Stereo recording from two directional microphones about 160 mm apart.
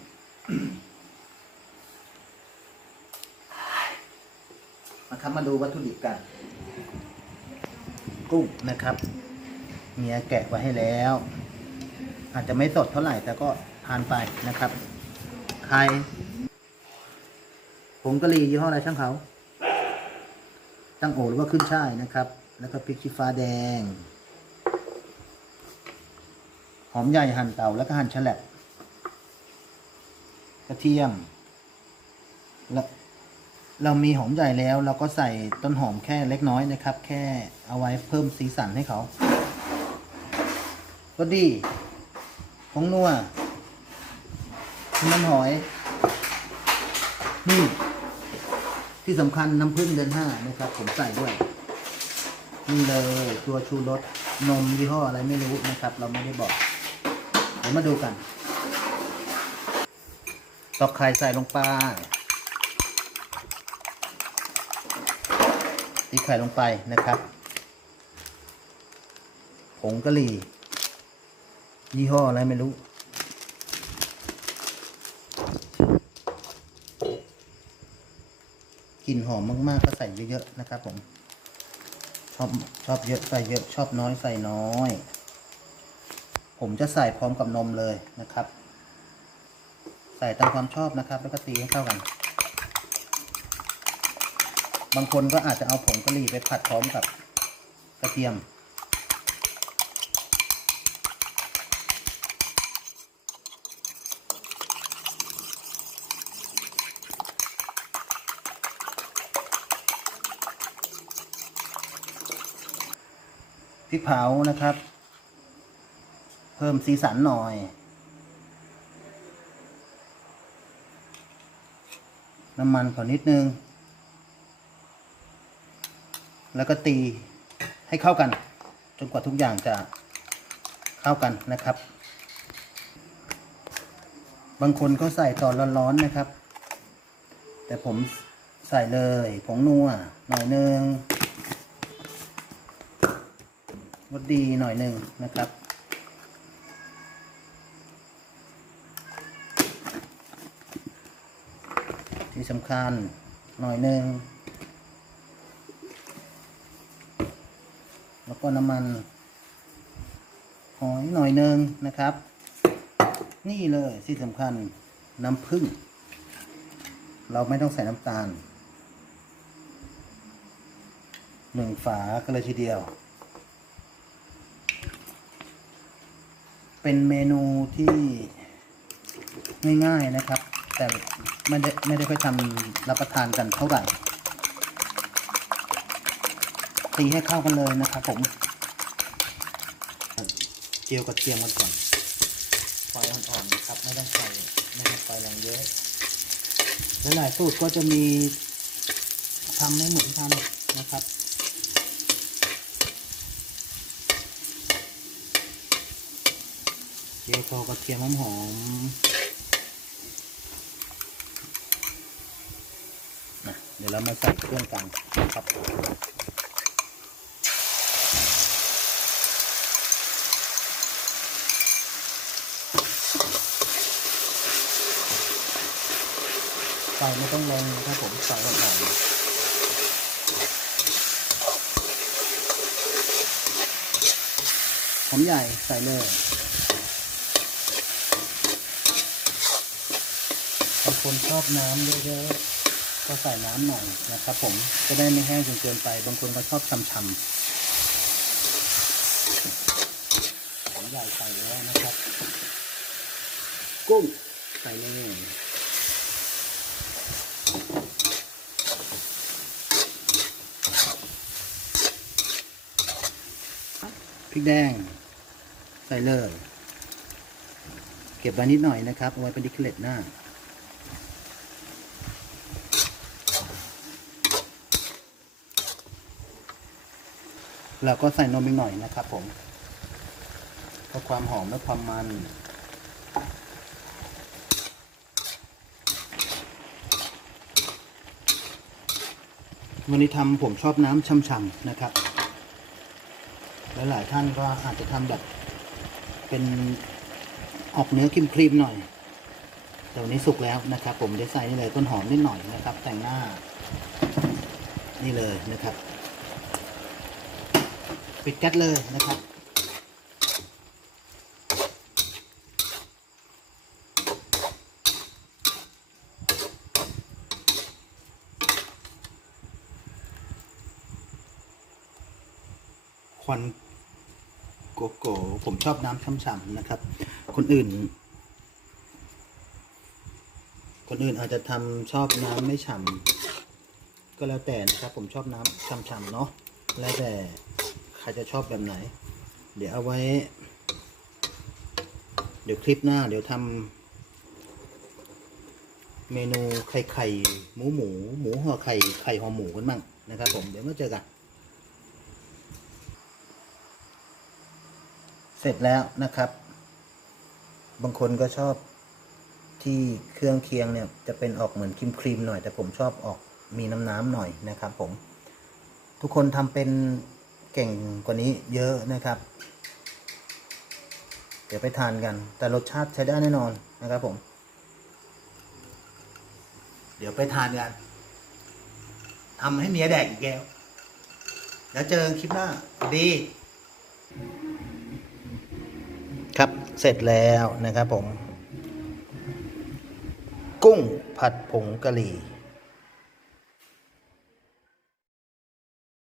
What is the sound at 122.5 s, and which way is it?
Speech, 15° left (ahead or behind).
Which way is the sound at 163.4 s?
10° right (ahead or behind).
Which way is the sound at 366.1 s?
15° right (ahead or behind).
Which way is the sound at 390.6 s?
Centre (ahead or behind).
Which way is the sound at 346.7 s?
40° right (ahead or behind).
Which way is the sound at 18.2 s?
15° left (ahead or behind).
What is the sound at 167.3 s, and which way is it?
Speech, 15° left (ahead or behind).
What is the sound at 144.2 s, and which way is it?
Speech, 10° left (ahead or behind).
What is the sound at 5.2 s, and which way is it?
Speech, 10° right (ahead or behind).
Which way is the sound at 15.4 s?
Centre (ahead or behind).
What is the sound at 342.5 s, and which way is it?
Speech, 45° right (ahead or behind).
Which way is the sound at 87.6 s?
20° left (ahead or behind).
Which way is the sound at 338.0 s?
40° right (ahead or behind).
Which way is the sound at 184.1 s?
15° right (ahead or behind).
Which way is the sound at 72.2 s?
10° left (ahead or behind).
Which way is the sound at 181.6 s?
5° right (ahead or behind).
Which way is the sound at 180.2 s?
Centre (ahead or behind).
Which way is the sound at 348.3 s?
50° right (ahead or behind).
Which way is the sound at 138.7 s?
10° left (ahead or behind).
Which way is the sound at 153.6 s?
20° left (ahead or behind).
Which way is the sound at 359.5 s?
15° right (ahead or behind).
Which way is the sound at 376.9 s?
10° right (ahead or behind).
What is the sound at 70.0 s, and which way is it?
Shuffling cards, 15° left (ahead or behind).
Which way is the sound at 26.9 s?
5° left (ahead or behind).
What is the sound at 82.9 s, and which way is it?
Speech, 15° left (ahead or behind).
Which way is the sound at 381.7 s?
5° right (ahead or behind).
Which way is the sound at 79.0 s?
15° left (ahead or behind).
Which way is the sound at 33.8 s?
5° right (ahead or behind).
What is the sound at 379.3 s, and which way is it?
Speech, 5° right (ahead or behind).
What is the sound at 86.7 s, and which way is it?
Speech, centre (ahead or behind).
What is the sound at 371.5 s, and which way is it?
Speech, 15° right (ahead or behind).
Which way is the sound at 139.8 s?
15° left (ahead or behind).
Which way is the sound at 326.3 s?
50° right (ahead or behind).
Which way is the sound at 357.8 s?
20° right (ahead or behind).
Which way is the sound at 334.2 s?
40° right (ahead or behind).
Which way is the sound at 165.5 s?
5° left (ahead or behind).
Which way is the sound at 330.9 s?
45° right (ahead or behind).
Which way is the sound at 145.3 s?
20° left (ahead or behind).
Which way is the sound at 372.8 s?
15° right (ahead or behind).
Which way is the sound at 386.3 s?
Centre (ahead or behind).